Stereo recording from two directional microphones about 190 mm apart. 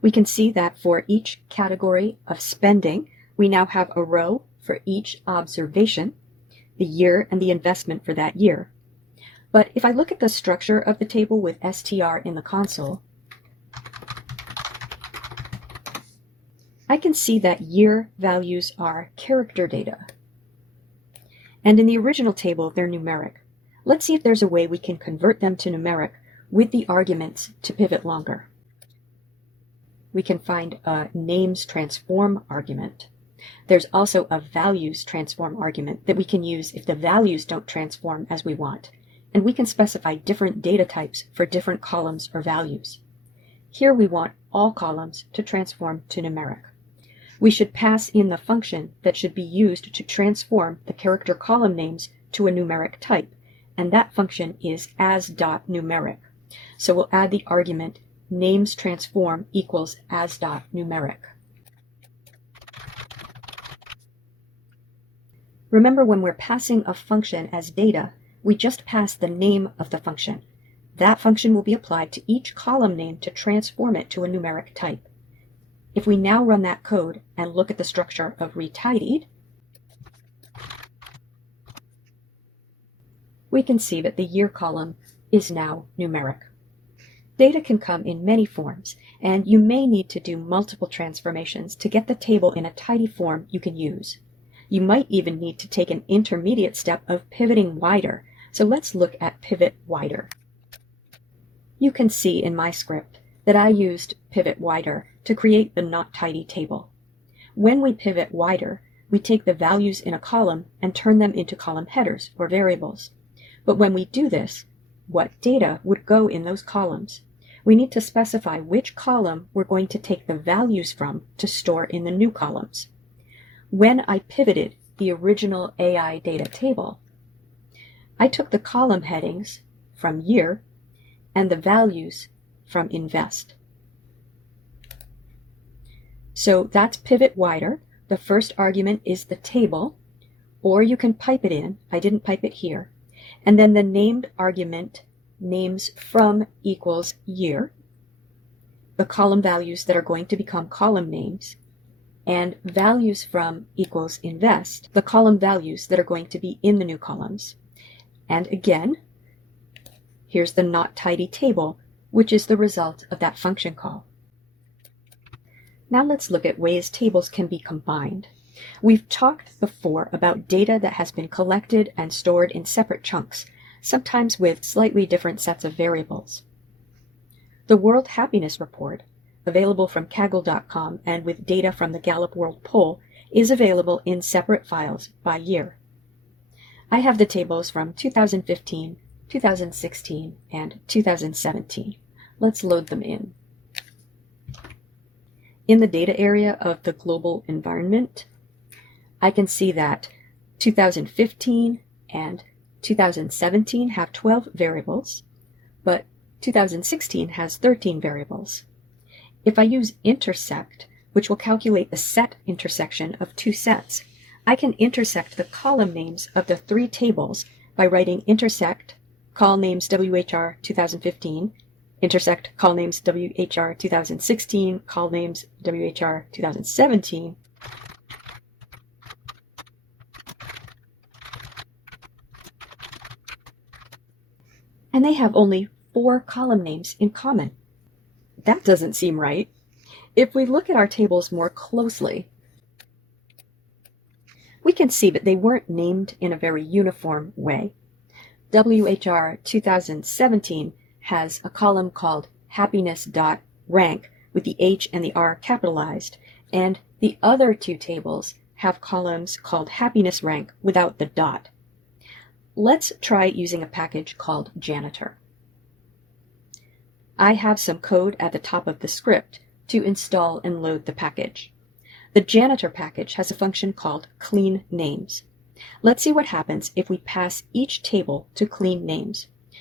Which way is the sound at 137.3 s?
30° right (ahead or behind).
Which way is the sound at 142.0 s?
30° right (ahead or behind).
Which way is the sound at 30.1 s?
40° right (ahead or behind).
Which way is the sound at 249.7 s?
50° right (ahead or behind).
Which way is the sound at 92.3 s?
30° right (ahead or behind).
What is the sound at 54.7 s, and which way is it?
Speech, 45° right (ahead or behind).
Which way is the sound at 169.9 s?
30° right (ahead or behind).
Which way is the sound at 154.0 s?
45° right (ahead or behind).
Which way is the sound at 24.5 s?
30° right (ahead or behind).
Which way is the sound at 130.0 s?
30° right (ahead or behind).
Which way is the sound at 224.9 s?
30° right (ahead or behind).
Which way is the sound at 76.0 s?
35° right (ahead or behind).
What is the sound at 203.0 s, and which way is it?
Speech, 45° right (ahead or behind).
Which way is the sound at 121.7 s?
30° right (ahead or behind).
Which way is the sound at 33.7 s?
30° right (ahead or behind).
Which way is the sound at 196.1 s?
45° right (ahead or behind).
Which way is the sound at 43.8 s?
35° right (ahead or behind).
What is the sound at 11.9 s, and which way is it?
Speech, 35° right (ahead or behind).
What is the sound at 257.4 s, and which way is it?
A woman's voice, 40° right (ahead or behind).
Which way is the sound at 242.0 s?
35° right (ahead or behind).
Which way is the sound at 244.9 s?
30° right (ahead or behind).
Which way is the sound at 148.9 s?
45° right (ahead or behind).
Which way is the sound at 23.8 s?
45° right (ahead or behind).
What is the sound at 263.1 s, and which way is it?
Speech, 45° right (ahead or behind).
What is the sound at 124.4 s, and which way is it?
Speech, 30° right (ahead or behind).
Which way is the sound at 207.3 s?
45° right (ahead or behind).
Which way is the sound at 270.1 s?
30° right (ahead or behind).